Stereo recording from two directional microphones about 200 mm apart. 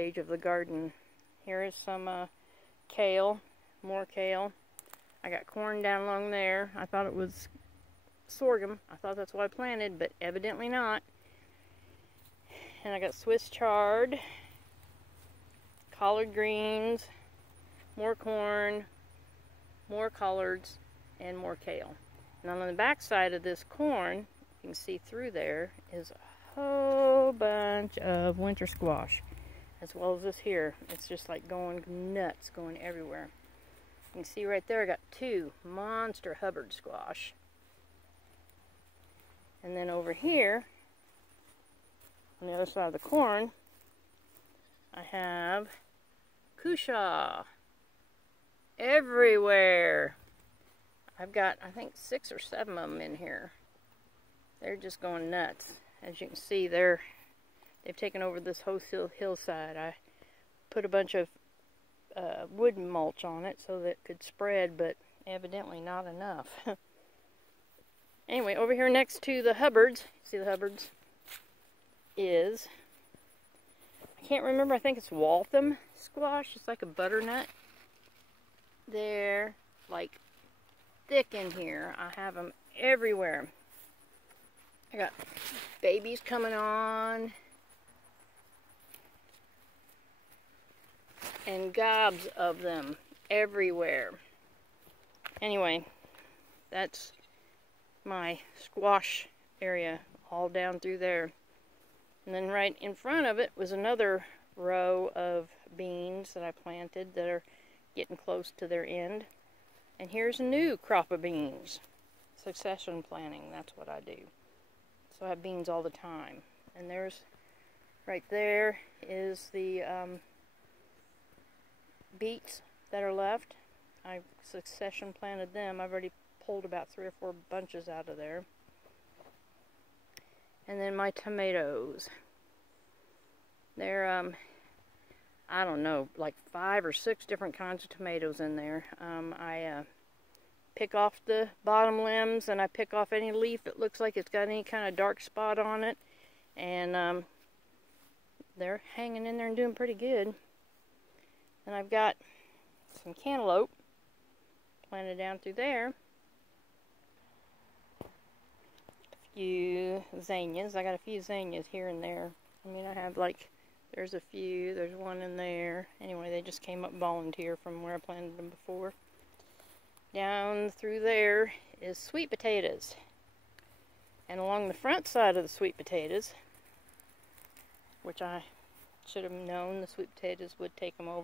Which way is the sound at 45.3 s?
10° left (ahead or behind).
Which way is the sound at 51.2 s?
5° left (ahead or behind).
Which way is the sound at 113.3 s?
Centre (ahead or behind).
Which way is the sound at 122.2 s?
5° left (ahead or behind).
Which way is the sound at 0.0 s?
10° left (ahead or behind).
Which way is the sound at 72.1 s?
Centre (ahead or behind).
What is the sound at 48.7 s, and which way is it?
Speech, 5° left (ahead or behind).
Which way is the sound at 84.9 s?
10° left (ahead or behind).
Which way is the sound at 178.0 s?
Centre (ahead or behind).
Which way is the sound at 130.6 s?
5° left (ahead or behind).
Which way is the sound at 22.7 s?
Centre (ahead or behind).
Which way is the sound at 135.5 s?
10° left (ahead or behind).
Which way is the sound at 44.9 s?
10° left (ahead or behind).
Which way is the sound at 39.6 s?
15° left (ahead or behind).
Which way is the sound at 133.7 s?
5° left (ahead or behind).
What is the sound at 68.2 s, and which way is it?
Speech, centre (ahead or behind).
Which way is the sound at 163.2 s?
Centre (ahead or behind).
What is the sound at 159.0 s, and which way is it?
A woman's voice, centre (ahead or behind).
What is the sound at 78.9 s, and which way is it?
Speech, centre (ahead or behind).